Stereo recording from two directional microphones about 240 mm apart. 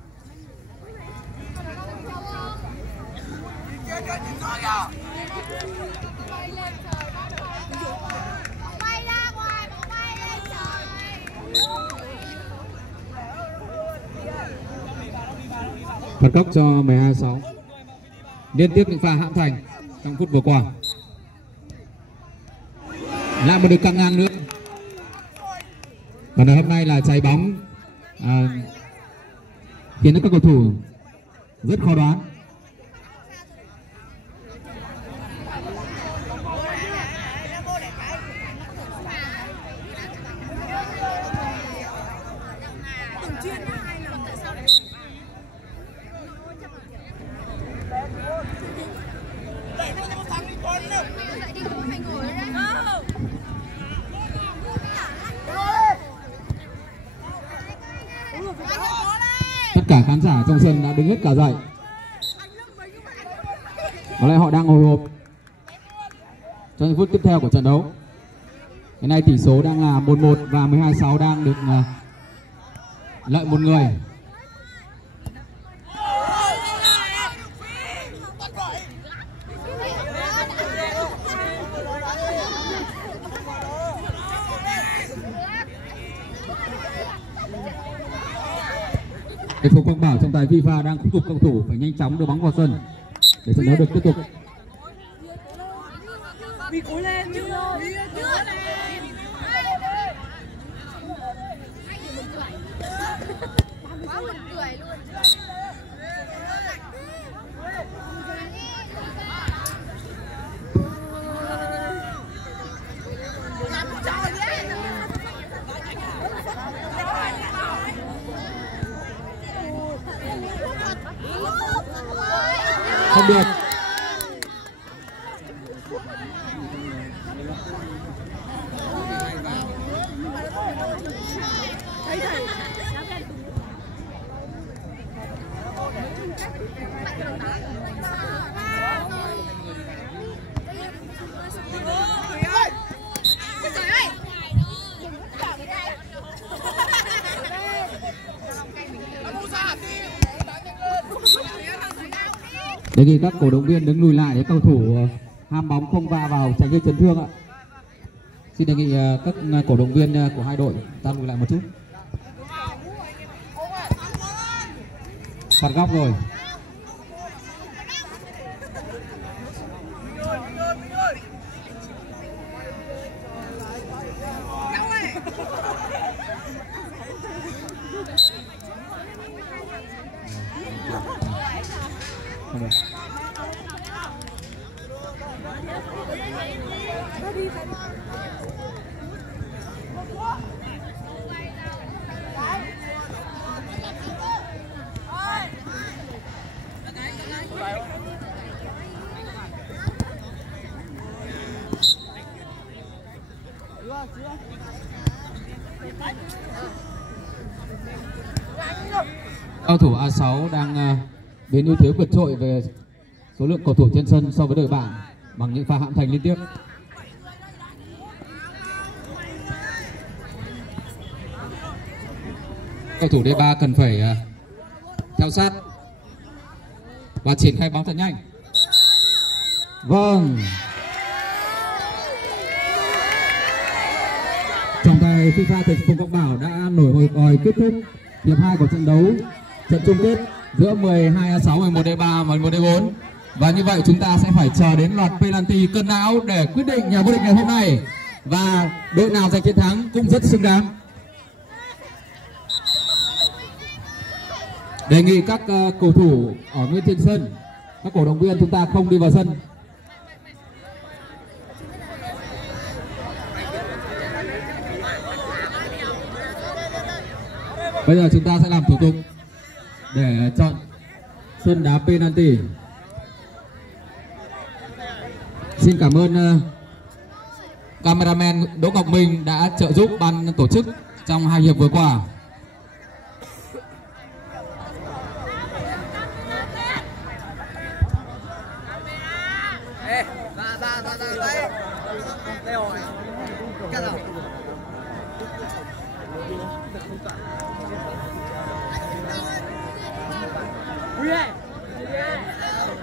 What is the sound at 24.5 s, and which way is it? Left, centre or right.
Run, right.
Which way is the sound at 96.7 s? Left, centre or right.
Left.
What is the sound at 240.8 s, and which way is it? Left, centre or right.
Speech, right.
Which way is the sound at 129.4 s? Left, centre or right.
Right.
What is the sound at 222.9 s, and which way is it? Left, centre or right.
A man's voice, right.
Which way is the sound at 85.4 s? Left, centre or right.
Left.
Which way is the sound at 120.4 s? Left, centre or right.
Left.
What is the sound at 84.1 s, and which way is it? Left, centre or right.
Hubbub, left.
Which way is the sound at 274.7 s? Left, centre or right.
Right.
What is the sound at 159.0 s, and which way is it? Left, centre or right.
A man's voice, left.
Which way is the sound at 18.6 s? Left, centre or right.
Right.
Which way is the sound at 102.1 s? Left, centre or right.
Left.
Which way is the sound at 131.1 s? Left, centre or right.
Left.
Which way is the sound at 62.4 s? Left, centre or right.
Left.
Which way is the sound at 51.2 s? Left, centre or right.
Left.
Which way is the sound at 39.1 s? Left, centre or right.
Left.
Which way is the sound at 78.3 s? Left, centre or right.
Left.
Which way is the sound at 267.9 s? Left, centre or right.
Right.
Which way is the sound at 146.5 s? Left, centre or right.
Left.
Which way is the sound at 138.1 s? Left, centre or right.
Left.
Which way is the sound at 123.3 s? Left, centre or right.
Right.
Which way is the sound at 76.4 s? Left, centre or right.
Right.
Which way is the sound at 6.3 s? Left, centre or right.
Centre.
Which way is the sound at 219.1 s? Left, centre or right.
Left.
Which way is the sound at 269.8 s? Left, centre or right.
Right.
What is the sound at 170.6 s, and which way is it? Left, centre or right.
Vehicle, right.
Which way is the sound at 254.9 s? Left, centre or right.
Right.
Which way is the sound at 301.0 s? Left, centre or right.
Right.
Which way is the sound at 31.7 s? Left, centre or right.
Right.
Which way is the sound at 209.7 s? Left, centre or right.
Right.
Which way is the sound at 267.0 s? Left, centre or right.
Right.